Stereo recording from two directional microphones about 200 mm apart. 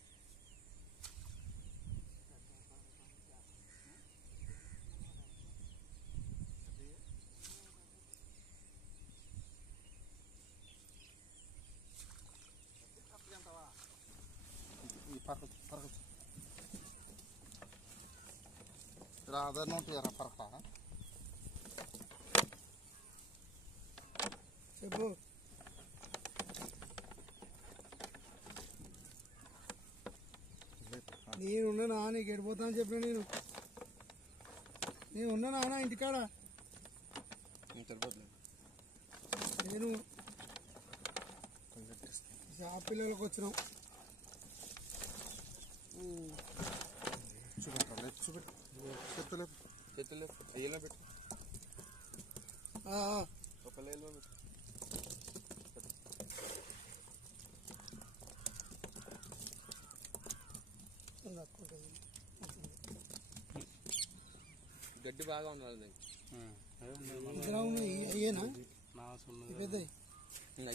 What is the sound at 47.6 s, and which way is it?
Keys jangling, 5° left (ahead or behind).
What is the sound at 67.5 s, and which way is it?
Speech, 35° right (ahead or behind).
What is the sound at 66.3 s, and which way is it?
Bird, centre (ahead or behind).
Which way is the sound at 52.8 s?
30° right (ahead or behind).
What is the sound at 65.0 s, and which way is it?
Speech, 25° right (ahead or behind).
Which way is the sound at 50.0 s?
20° right (ahead or behind).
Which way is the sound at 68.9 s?
Centre (ahead or behind).